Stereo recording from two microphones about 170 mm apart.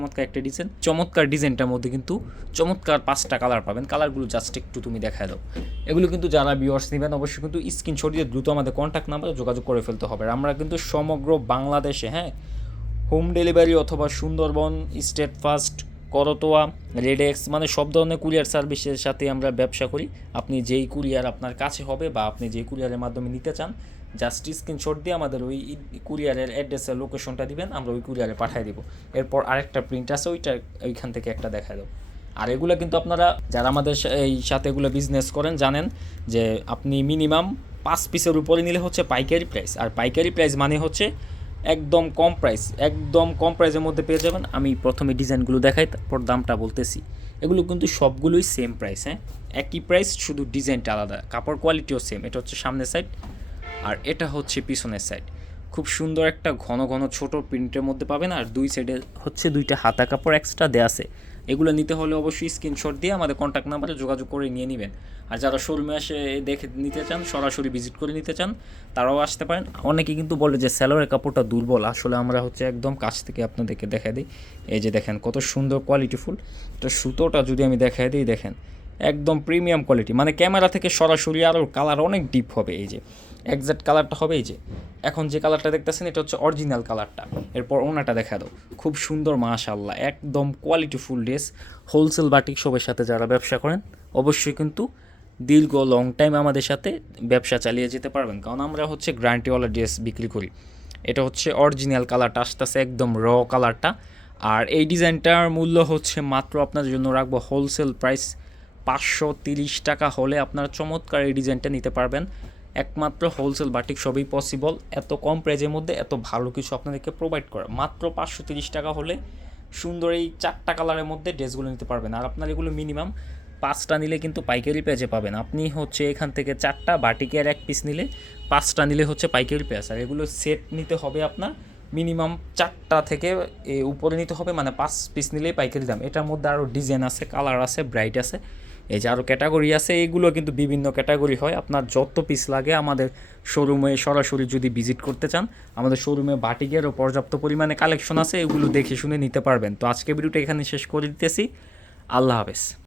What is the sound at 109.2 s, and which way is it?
Speech, centre (ahead or behind).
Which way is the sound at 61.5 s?
Centre (ahead or behind).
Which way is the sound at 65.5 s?
Centre (ahead or behind).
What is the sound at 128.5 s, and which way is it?
Speech, 5° right (ahead or behind).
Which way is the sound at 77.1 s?
5° left (ahead or behind).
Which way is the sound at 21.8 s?
5° right (ahead or behind).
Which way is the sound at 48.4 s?
10° right (ahead or behind).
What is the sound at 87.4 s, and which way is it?
Speech, centre (ahead or behind).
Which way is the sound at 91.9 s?
20° left (ahead or behind).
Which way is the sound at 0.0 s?
Centre (ahead or behind).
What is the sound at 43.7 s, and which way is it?
Speech, centre (ahead or behind).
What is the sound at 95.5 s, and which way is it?
Speech, centre (ahead or behind).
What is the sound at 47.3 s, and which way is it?
Speech, 35° right (ahead or behind).